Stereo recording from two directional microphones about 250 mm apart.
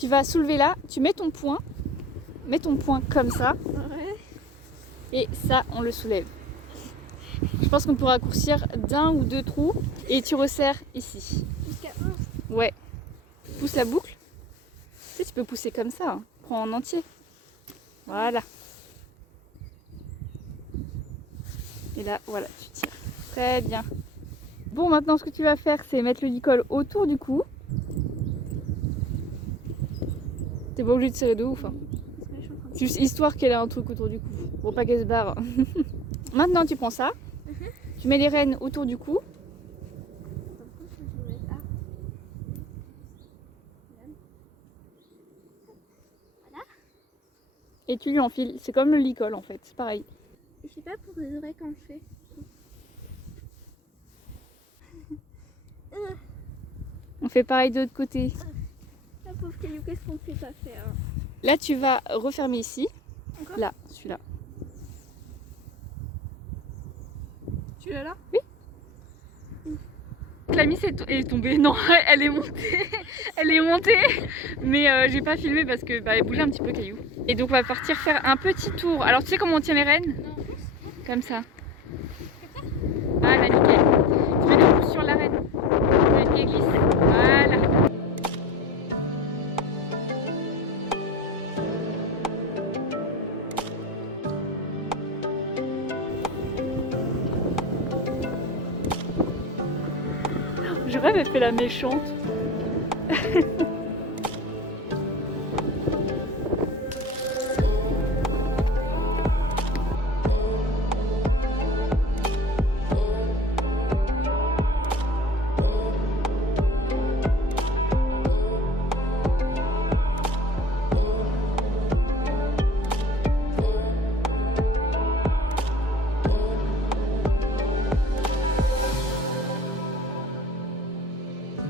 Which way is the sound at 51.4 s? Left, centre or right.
Centre.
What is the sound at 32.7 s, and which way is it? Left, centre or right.
Speech, centre.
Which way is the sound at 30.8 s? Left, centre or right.
Centre.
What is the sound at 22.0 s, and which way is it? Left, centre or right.
Speech, centre.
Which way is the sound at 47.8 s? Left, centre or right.
Centre.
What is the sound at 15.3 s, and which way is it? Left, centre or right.
Speech, centre.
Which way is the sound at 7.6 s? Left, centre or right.
Centre.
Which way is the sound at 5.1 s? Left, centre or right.
Centre.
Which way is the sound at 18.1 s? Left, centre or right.
Centre.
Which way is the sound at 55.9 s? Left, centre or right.
Centre.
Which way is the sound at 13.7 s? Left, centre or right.
Centre.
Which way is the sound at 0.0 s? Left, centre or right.
Centre.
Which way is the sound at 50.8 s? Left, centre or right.
Centre.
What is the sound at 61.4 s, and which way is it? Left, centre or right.
Speech, left.